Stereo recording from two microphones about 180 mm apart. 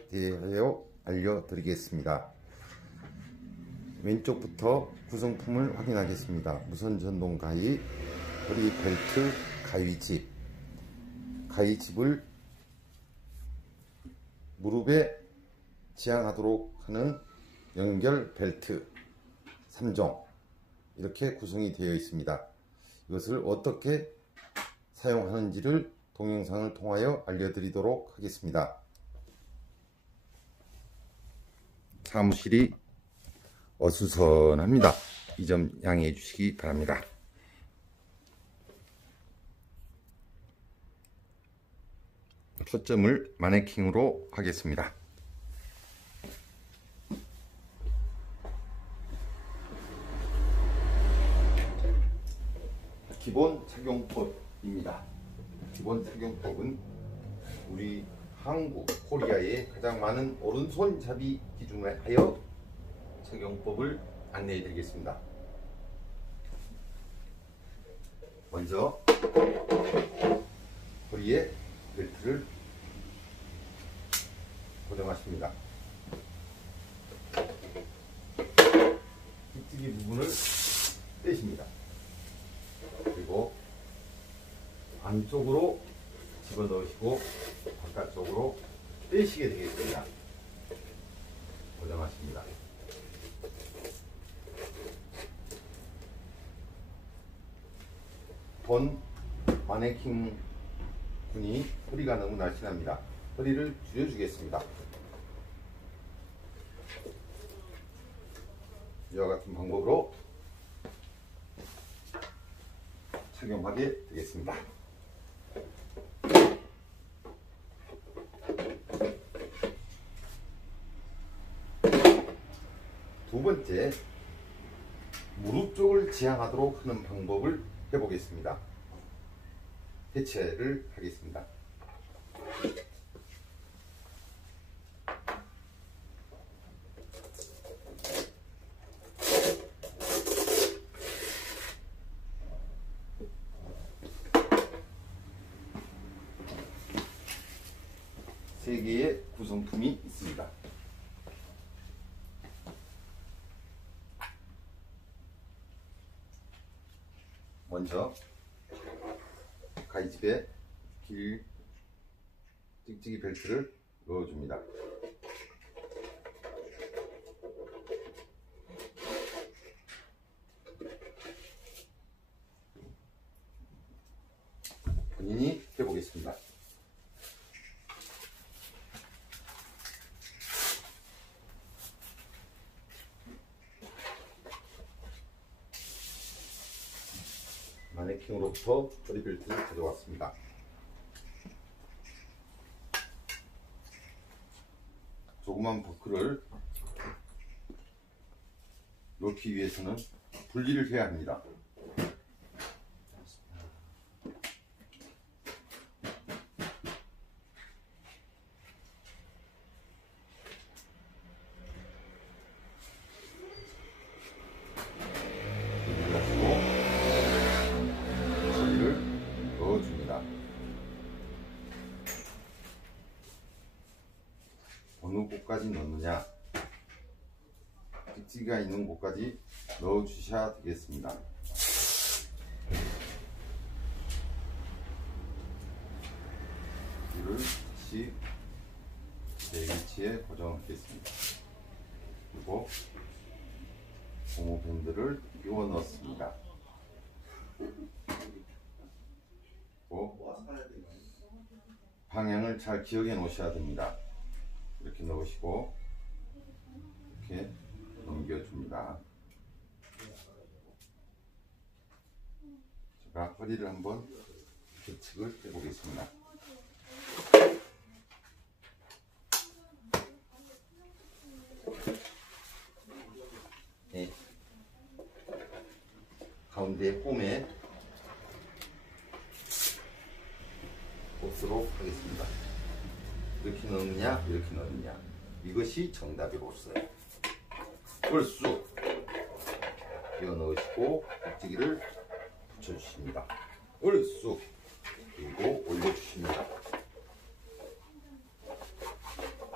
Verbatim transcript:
대하여 알려드리겠습니다. 왼쪽부터 구성품을 확인하겠습니다. 무선 전동 가위, 허리 벨트, 가위집. 가위집을 무릎에 지향하도록 하는 연결 벨트 삼 종 이렇게 구성이 되어 있습니다. 이것을 어떻게 사용하는지를 동영상을 통하여 알려드리도록 하겠습니다. 사무실이 어수선합니다. 이 점 양해해 주시기 바랍니다. 초점을 마네킹으로 하겠습니다. 기본 착용법입니다. 기본 착용법은 우리 한국, 코리아에 가장 많은 오른손잡이 기준으로 하여 착용법을 안내해 드리겠습니다. 먼저 허리에 벨트를 고정하십니다. 깃지기 부분을 빼십니다. 그리고 안쪽으로 집어넣으시고 바깥쪽으로 빼시게 되겠습니다. 고정하십니다. 본 마네킹 분이 허리가 너무 날씬합니다. 허리를 줄여주겠습니다. 이와 같은 방법으로 착용하게 되겠습니다. 두 번째, 무릎 쪽을 지향하도록 하는 방법을 해보겠습니다. 해체를 하겠습니다. 세 개의 구성품이 있습니다. 먼저 가위집에 길 찍찍이 벨트를 넣어줍니다. 본인이 해보겠습니다. 마네킹으로부터 허리벨트를 가져왔습니다. 조그만 버클을 넣기 위해서는 분리를 해야 합니다. 어느 곳까지 넣느냐, 찍찍이가 있는 곳까지 넣어 주셔야 되겠습니다. 이를 다시 제 위치에 고정하겠습니다. 그리고 고무 밴드를 끼워 넣습니다. 방향을 잘 기억해 놓으셔야 됩니다. 이렇게 넣으시고 이렇게 넘겨줍니다. 제가 허리를 한번 계측을 해보겠습니다. 네. 가운데 홈에 곱도록 하겠습니다. 이렇게 넣느냐 이렇게 넣느냐, 이것이 정답이로서요. 홀수 끼워 넣으시고 꼭지기를 붙여주십니다. 홀수 그리고 올려주십니다.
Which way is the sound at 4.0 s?
15° right (ahead or behind).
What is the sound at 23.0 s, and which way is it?
Speech, 20° right (ahead or behind).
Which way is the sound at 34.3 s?
5° right (ahead or behind).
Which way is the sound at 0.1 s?
15° right (ahead or behind).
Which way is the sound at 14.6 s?
20° right (ahead or behind).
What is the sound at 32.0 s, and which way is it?
Speech, centre (ahead or behind).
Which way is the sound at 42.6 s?
Centre (ahead or behind).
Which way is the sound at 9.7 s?
20° right (ahead or behind).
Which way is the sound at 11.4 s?
20° right (ahead or behind).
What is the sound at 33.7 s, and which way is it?
Speech, 20° left (ahead or behind).